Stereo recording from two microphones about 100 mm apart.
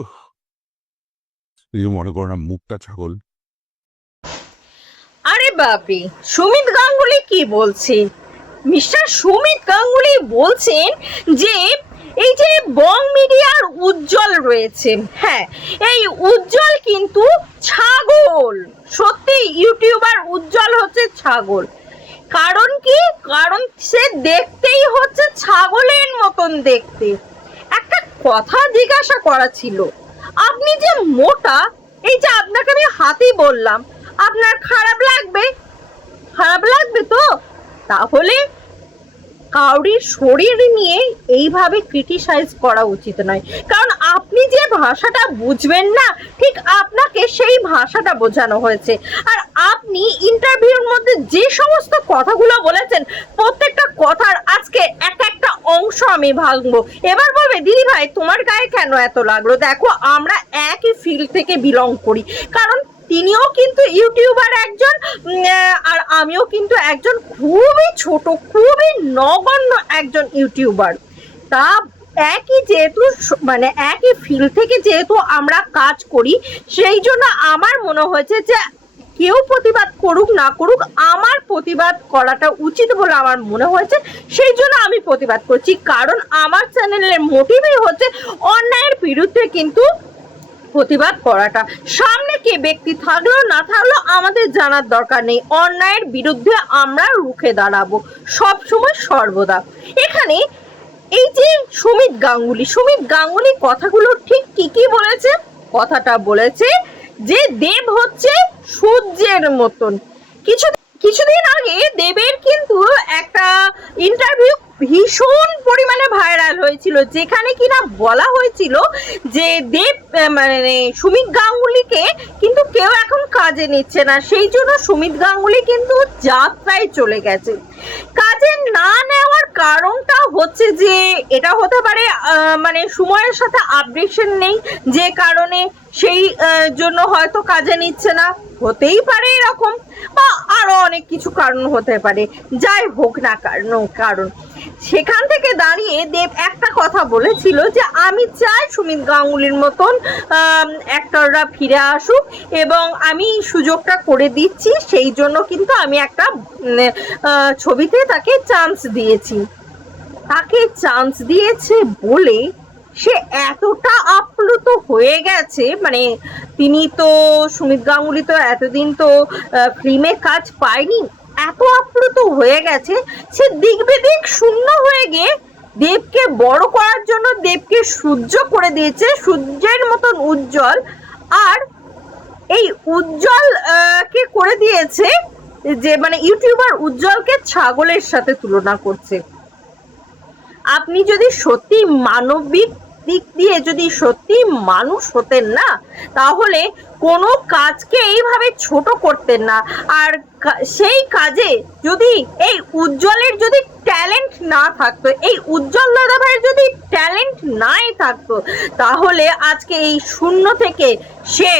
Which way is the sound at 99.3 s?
15° right (ahead or behind).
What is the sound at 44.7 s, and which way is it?
A woman's voice, 5° right (ahead or behind).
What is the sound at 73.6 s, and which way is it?
A woman's voice, 10° right (ahead or behind).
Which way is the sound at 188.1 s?
15° right (ahead or behind).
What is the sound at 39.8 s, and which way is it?
A woman's voice, 15° right (ahead or behind).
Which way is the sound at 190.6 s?
15° right (ahead or behind).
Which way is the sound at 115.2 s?
5° right (ahead or behind).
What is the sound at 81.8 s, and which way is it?
A woman's voice, centre (ahead or behind).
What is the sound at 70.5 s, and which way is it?
A woman's voice, 10° right (ahead or behind).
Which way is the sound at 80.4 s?
10° left (ahead or behind).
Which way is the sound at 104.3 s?
15° right (ahead or behind).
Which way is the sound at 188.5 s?
5° right (ahead or behind).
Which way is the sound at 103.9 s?
5° left (ahead or behind).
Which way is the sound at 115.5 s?
15° right (ahead or behind).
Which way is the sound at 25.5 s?
15° right (ahead or behind).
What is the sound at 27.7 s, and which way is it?
A woman's voice, 5° right (ahead or behind).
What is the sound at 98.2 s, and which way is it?
A woman's voice, 15° right (ahead or behind).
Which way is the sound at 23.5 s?
15° right (ahead or behind).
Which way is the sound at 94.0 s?
20° right (ahead or behind).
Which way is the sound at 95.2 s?
15° right (ahead or behind).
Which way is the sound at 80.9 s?
5° right (ahead or behind).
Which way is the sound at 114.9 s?
25° right (ahead or behind).